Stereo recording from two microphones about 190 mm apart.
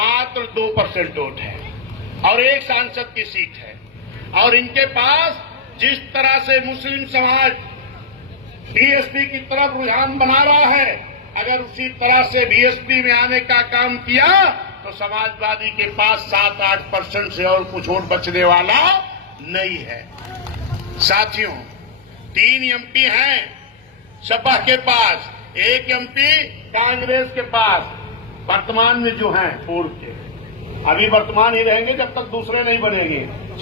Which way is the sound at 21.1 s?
60° right (ahead or behind).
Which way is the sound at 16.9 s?
55° right (ahead or behind).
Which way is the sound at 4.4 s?
75° right (ahead or behind).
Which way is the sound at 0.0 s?
75° right (ahead or behind).